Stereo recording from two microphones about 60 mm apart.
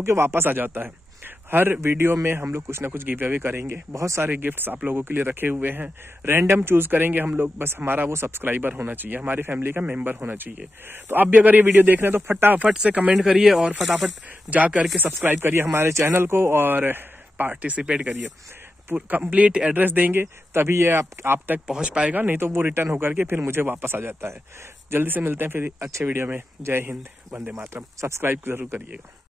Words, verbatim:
के वापस आ जाता है। हर वीडियो में हम लोग कुछ ना कुछ गिव अवे करेंगे, बहुत सारे गिफ्ट्स आप लोगों के लिए रखे हुए हैं, रैंडम चूज करेंगे हम लोग, बस हमारा वो सब्सक्राइबर होना चाहिए, हमारी फैमिली का मेंबर होना चाहिए। तो आप भी अगर ये वीडियो देख रहे हैं तो फटाफट से कमेंट करिए और फटाफट जा करके सब्सक्राइब करिए हमारे चैनल को और पार्टिसिपेट करिए। कंप्लीट एड्रेस देंगे तभी ये आप, आप तक पहुंच पाएगा, नहीं तो वो रिटर्न होकर के फिर मुझे वापस आ जाता है। जल्दी से मिलते हैं फिर अच्छे वीडियो में। जय हिंद, वंदे मातरम। सब्सक्राइब जरूर करिएगा।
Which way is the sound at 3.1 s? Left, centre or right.
Right.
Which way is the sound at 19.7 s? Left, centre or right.
Right.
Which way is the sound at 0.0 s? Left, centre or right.
Right.